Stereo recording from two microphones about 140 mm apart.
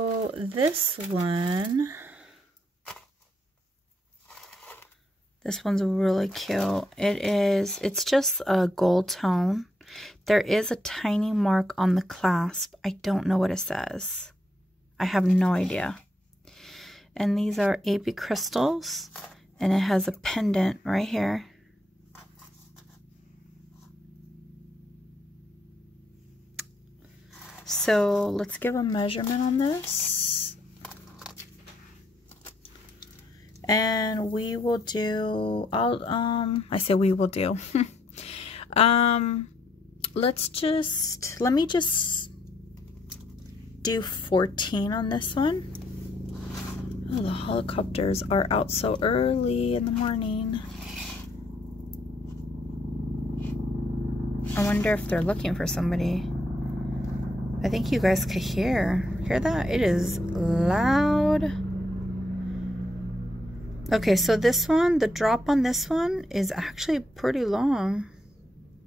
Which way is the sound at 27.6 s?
5° left (ahead or behind).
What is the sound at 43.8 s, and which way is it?
Speech, 30° left (ahead or behind).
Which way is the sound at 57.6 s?
Centre (ahead or behind).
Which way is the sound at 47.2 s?
45° left (ahead or behind).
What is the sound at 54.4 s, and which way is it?
Speech, 15° left (ahead or behind).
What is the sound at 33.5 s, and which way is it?
Speech, 25° left (ahead or behind).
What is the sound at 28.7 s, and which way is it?
Speech, 30° left (ahead or behind).